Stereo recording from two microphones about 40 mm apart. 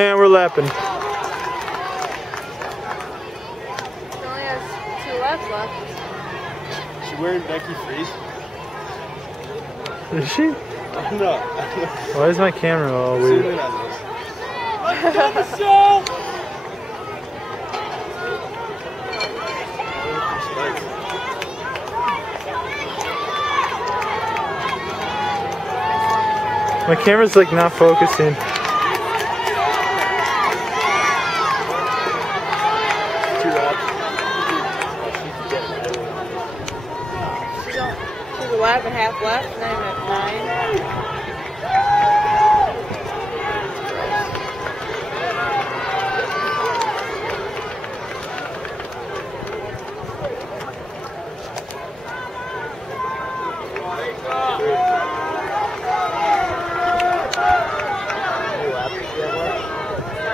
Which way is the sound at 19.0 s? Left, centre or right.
Centre.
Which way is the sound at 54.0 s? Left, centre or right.
Centre.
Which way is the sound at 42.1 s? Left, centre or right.
Centre.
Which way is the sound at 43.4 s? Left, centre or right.
Left.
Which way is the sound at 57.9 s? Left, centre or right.
Centre.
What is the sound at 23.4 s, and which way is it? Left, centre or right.
Run, centre.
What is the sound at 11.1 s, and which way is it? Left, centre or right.
Speech, centre.